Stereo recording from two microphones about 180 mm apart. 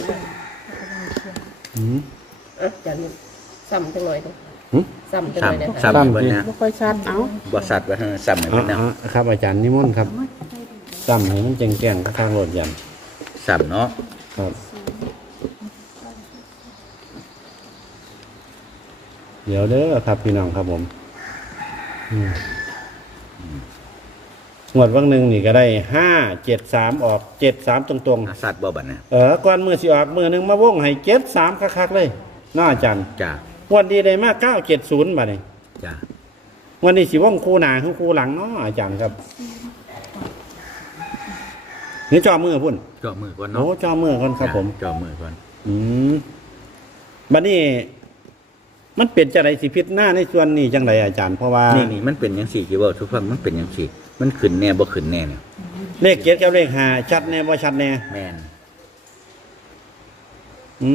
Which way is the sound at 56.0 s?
45° right (ahead or behind).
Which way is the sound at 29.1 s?
35° right (ahead or behind).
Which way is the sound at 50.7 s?
40° right (ahead or behind).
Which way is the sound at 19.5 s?
30° right (ahead or behind).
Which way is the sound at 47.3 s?
45° right (ahead or behind).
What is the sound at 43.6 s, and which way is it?
Speech, 40° right (ahead or behind).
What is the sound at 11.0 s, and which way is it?
Speech, 30° right (ahead or behind).